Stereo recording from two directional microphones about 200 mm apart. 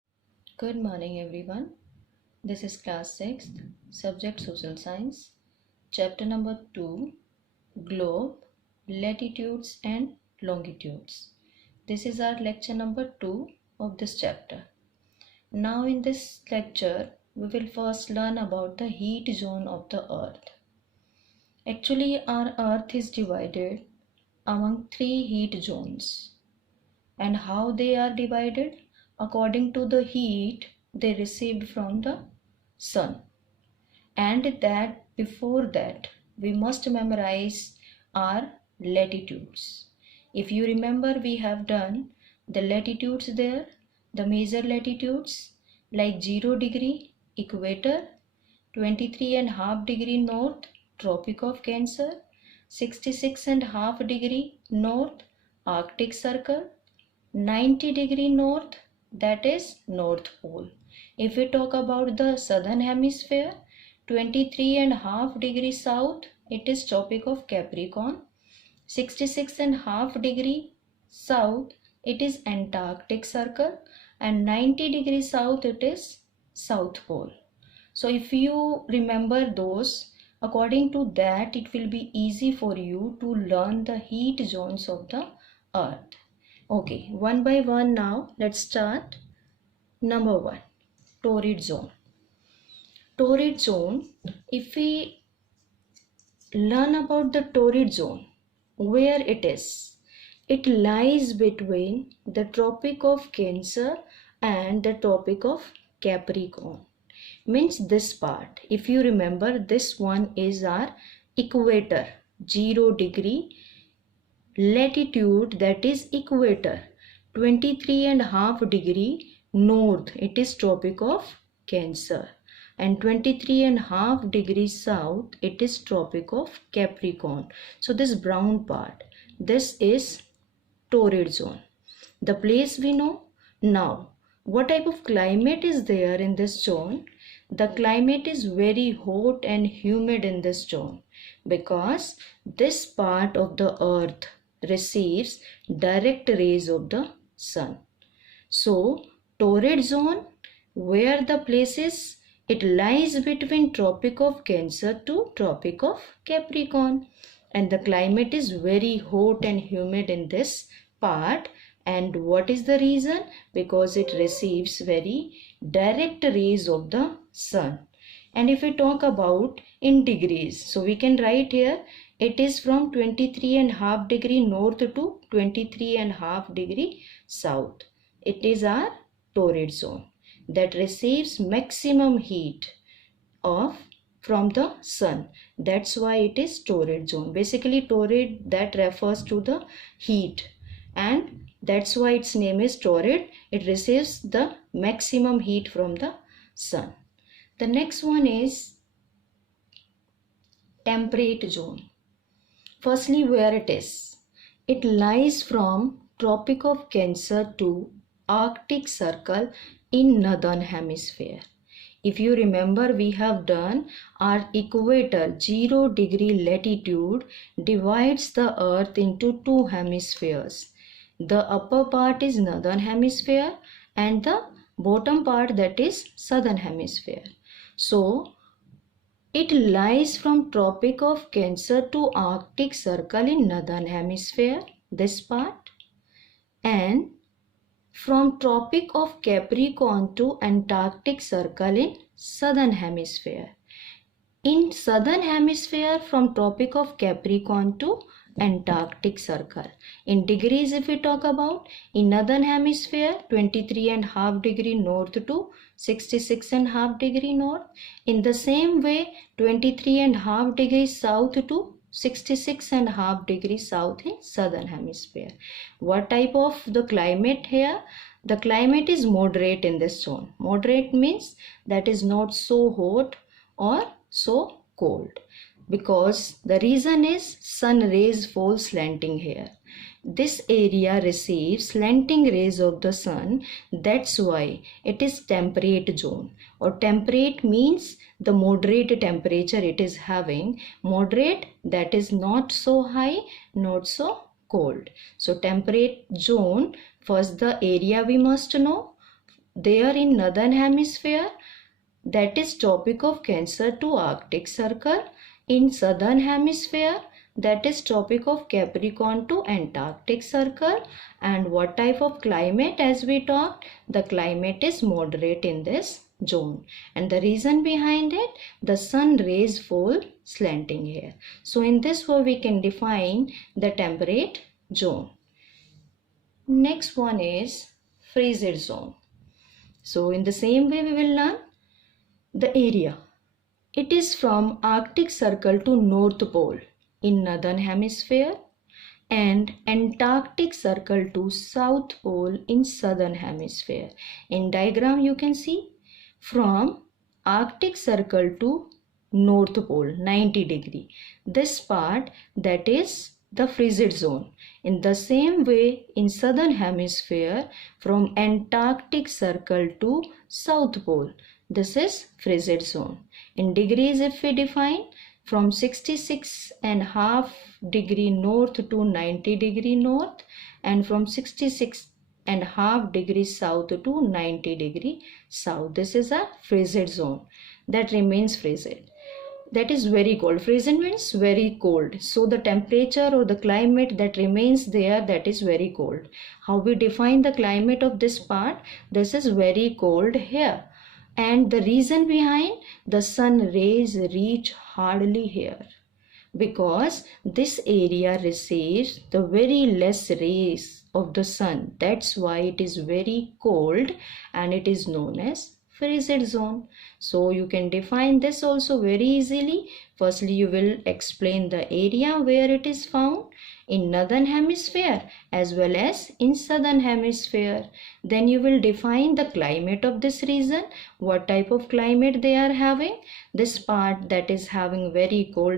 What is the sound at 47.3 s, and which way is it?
Speech, 45° right (ahead or behind).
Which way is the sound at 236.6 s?
45° right (ahead or behind).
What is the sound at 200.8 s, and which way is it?
A woman's voice, 45° right (ahead or behind).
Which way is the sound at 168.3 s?
45° right (ahead or behind).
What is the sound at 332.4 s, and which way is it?
Speech, 45° right (ahead or behind).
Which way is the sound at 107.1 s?
45° right (ahead or behind).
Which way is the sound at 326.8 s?
45° right (ahead or behind).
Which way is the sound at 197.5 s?
45° right (ahead or behind).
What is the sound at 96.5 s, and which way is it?
A woman's voice, 45° right (ahead or behind).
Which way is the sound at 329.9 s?
45° right (ahead or behind).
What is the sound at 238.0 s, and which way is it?
A woman's voice, 45° right (ahead or behind).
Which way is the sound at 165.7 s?
45° right (ahead or behind).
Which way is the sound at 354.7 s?
45° right (ahead or behind).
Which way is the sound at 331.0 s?
45° right (ahead or behind).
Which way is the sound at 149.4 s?
45° right (ahead or behind).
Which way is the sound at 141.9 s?
45° right (ahead or behind).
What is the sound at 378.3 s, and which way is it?
Speech, 45° right (ahead or behind).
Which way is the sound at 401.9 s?
45° right (ahead or behind).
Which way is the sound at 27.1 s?
45° right (ahead or behind).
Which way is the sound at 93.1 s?
45° right (ahead or behind).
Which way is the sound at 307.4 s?
45° right (ahead or behind).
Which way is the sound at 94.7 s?
45° right (ahead or behind).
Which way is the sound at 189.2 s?
45° right (ahead or behind).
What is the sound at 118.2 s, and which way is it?
Speech, 45° right (ahead or behind).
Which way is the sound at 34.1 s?
45° right (ahead or behind).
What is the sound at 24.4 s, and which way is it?
Speech, 45° right (ahead or behind).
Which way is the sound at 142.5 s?
45° right (ahead or behind).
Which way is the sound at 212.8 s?
45° right (ahead or behind).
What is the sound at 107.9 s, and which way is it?
Speech, 45° right (ahead or behind).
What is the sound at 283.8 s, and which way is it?
Speech, 40° right (ahead or behind).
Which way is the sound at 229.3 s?
45° right (ahead or behind).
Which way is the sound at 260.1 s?
45° right (ahead or behind).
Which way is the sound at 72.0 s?
45° right (ahead or behind).